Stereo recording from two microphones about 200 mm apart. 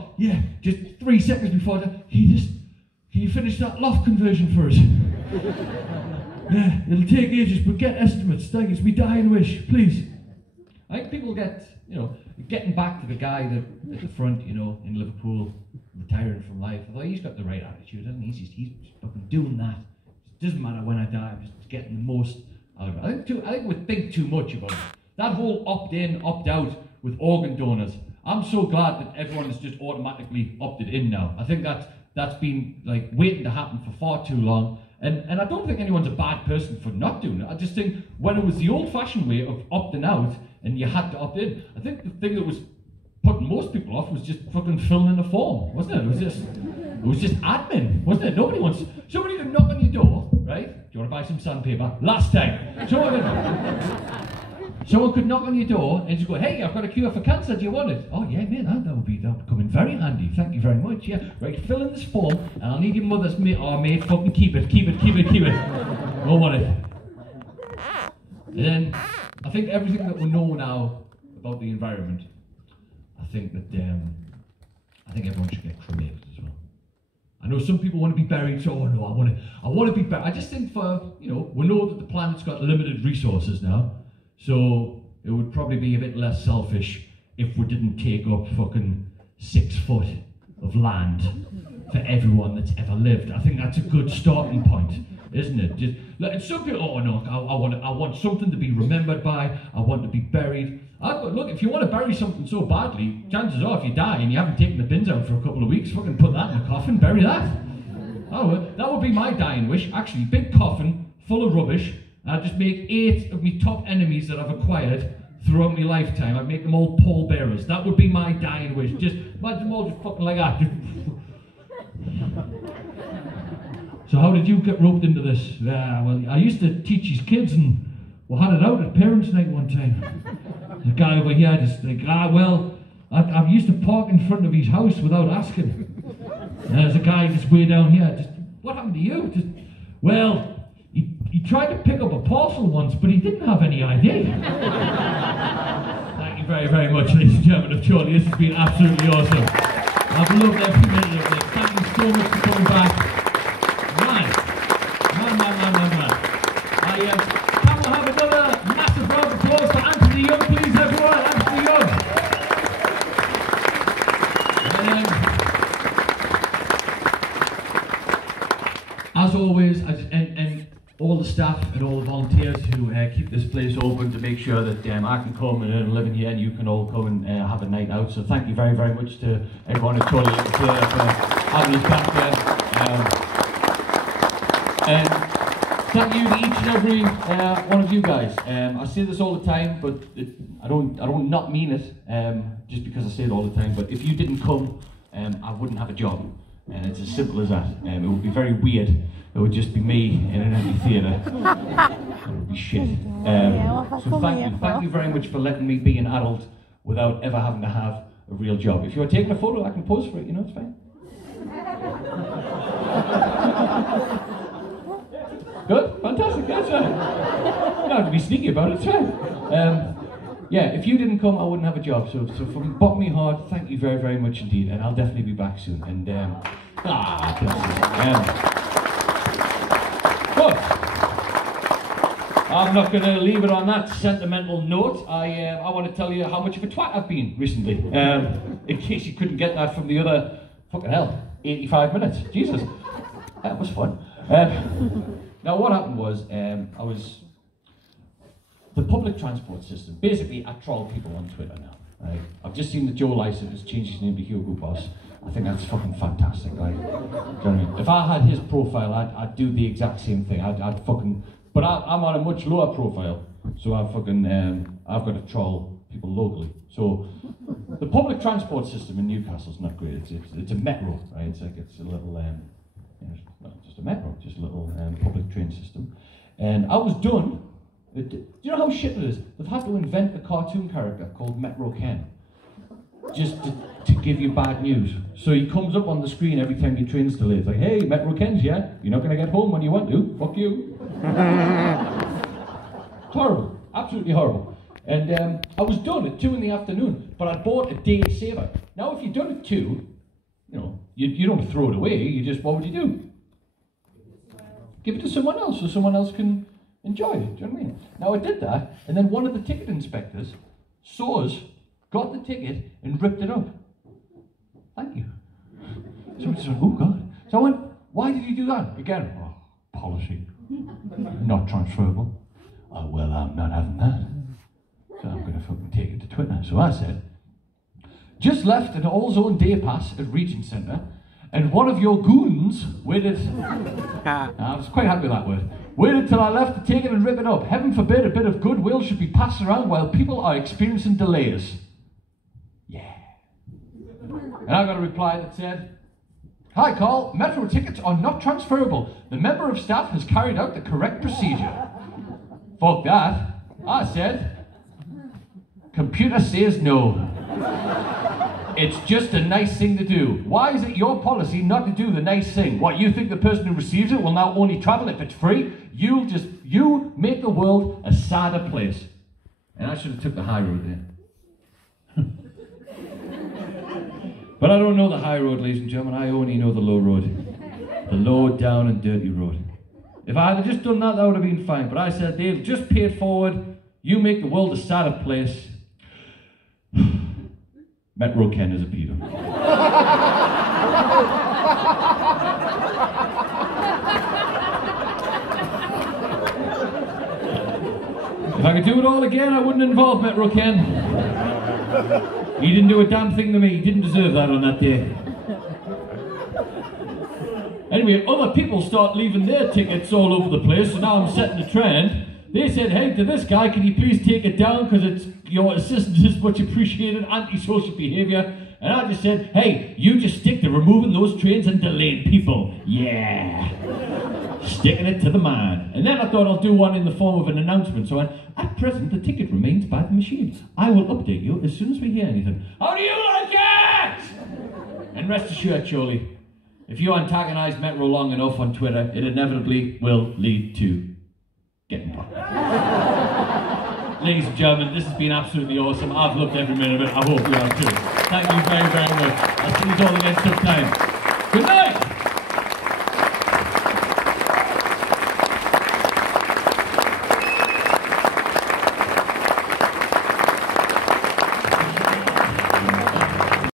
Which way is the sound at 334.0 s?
5° right (ahead or behind).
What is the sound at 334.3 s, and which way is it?
A man's voice, 10° left (ahead or behind).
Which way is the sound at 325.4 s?
15° left (ahead or behind).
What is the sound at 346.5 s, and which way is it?
A man's voice, 10° left (ahead or behind).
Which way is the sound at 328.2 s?
10° left (ahead or behind).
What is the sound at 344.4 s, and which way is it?
A man's voice, 10° left (ahead or behind).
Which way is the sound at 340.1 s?
10° left (ahead or behind).